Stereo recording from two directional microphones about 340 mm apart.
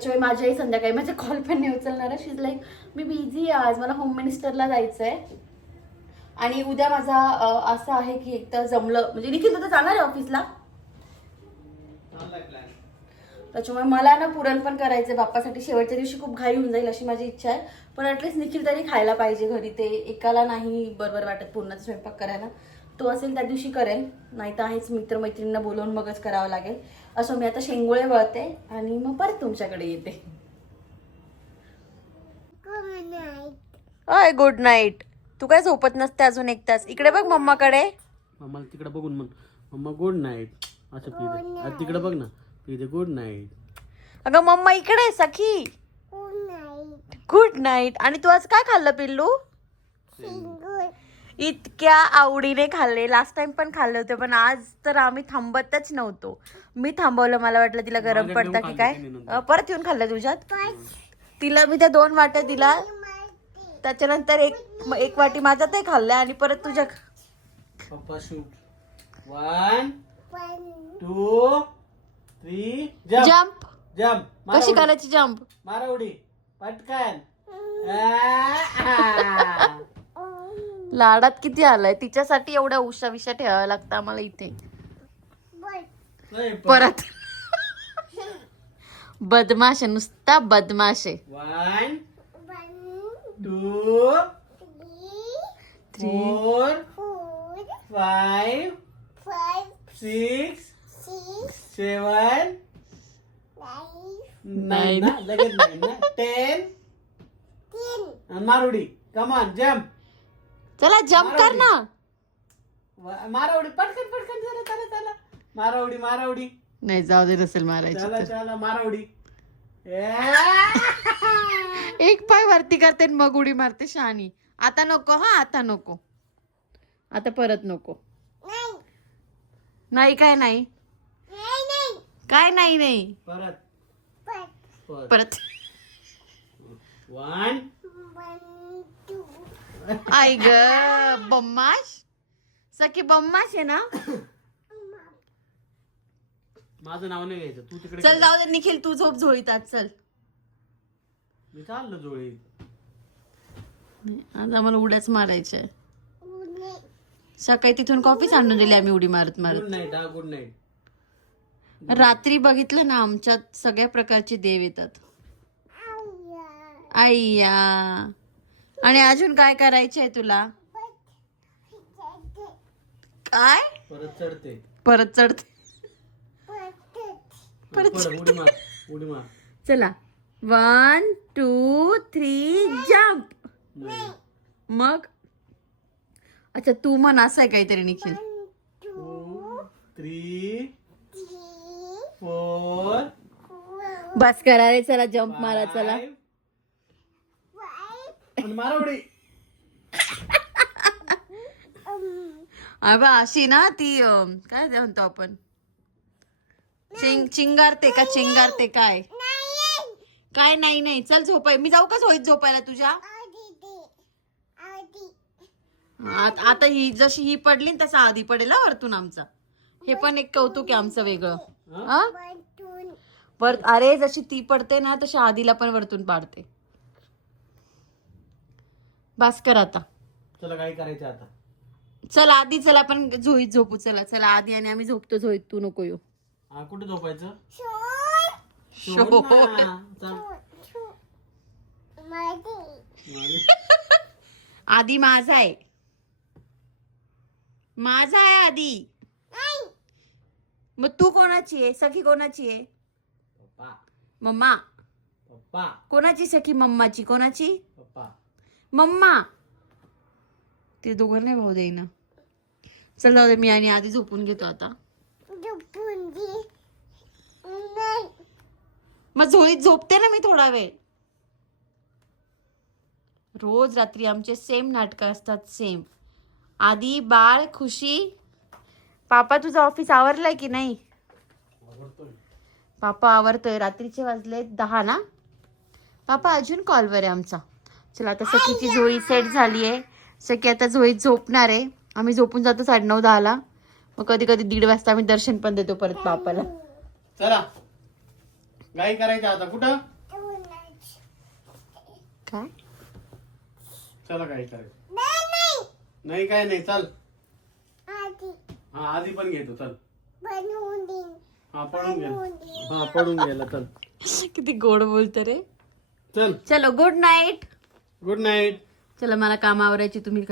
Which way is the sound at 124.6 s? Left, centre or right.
Right.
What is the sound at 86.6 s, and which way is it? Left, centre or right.
Giggle, centre.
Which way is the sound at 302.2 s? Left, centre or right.
Centre.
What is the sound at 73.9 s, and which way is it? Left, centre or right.
Speech, centre.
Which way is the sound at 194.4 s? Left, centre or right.
Right.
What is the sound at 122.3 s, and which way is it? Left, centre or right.
A woman's voice, right.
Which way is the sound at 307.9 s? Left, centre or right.
Centre.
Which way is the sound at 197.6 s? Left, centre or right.
Centre.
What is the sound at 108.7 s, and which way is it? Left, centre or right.
Speech, centre.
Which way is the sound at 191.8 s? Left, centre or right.
Centre.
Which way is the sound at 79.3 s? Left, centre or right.
Centre.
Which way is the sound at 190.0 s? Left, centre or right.
Centre.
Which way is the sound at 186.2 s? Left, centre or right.
Right.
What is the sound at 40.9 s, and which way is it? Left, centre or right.
A woman's voice, centre.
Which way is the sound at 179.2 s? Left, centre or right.
Right.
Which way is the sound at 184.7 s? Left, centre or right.
Right.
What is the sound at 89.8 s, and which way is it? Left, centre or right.
A woman's voice, centre.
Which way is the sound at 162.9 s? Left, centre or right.
Right.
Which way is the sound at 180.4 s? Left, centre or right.
Right.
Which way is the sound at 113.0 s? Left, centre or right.
Centre.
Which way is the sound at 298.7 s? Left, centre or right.
Centre.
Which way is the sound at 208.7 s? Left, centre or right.
Right.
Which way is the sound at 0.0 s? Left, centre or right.
Centre.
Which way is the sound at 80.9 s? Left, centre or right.
Centre.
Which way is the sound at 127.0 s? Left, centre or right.
Right.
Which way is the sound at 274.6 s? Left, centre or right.
Centre.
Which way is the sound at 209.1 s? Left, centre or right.
Centre.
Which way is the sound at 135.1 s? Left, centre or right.
Right.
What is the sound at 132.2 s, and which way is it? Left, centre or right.
A woman's voice, right.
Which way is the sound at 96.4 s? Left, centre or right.
Centre.